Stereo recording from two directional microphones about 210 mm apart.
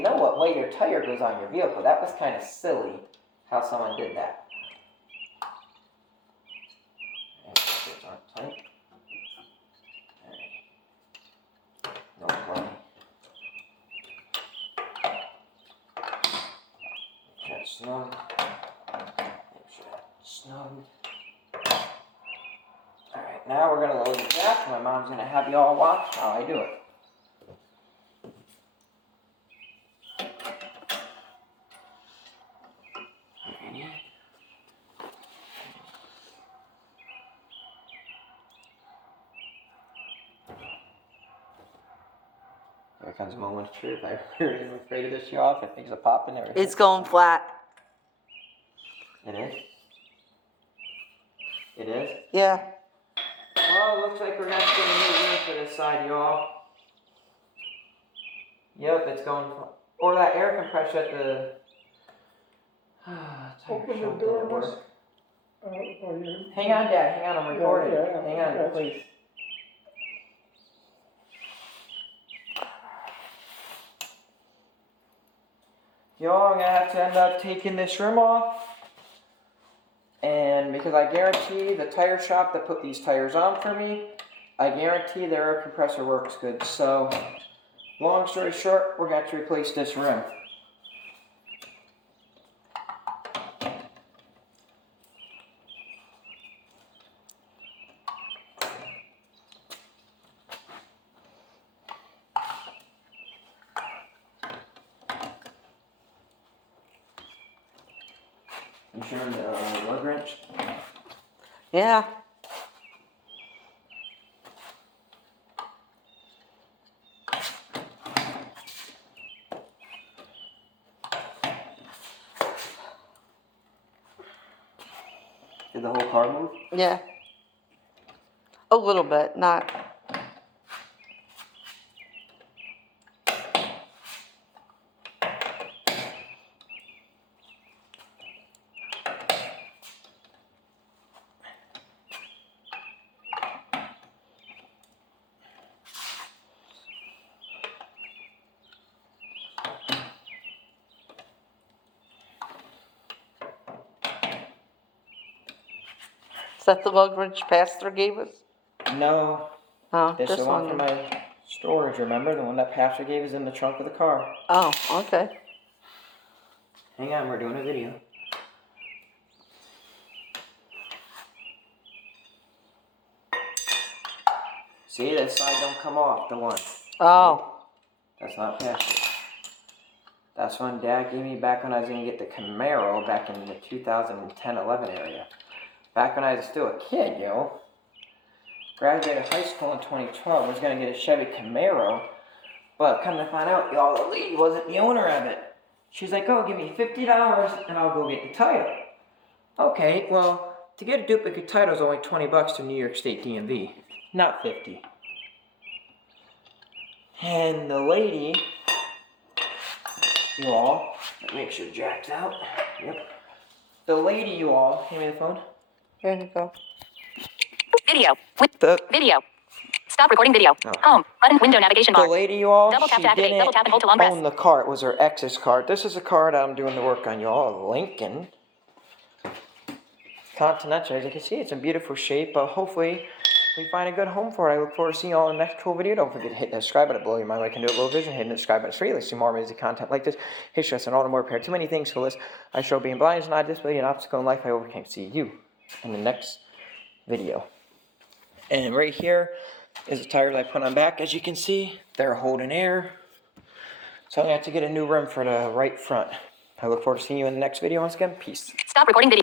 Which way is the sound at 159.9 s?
Centre (ahead or behind).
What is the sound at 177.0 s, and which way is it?
Speech, centre (ahead or behind).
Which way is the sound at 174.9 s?
10° right (ahead or behind).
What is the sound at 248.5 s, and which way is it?
Speech, 40° right (ahead or behind).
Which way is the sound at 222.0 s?
30° right (ahead or behind).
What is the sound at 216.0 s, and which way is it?
Speech, centre (ahead or behind).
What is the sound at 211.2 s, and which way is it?
Speech, 10° right (ahead or behind).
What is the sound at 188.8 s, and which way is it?
Speech, 20° right (ahead or behind).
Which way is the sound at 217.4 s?
55° left (ahead or behind).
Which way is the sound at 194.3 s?
30° right (ahead or behind).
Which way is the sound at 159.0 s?
30° right (ahead or behind).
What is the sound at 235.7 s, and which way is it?
Speech, 10° right (ahead or behind).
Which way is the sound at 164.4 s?
10° left (ahead or behind).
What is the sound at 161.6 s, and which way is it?
Speech, 35° right (ahead or behind).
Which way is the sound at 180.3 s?
15° right (ahead or behind).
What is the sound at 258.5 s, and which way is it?
A woman's voice, 55° left (ahead or behind).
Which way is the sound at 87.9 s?
25° right (ahead or behind).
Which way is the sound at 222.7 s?
50° left (ahead or behind).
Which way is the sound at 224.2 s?
20° right (ahead or behind).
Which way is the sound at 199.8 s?
60° right (ahead or behind).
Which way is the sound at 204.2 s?
35° right (ahead or behind).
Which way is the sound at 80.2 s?
15° right (ahead or behind).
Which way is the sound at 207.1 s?
30° right (ahead or behind).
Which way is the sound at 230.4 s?
35° right (ahead or behind).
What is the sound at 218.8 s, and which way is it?
Speech, 55° left (ahead or behind).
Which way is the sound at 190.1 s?
25° right (ahead or behind).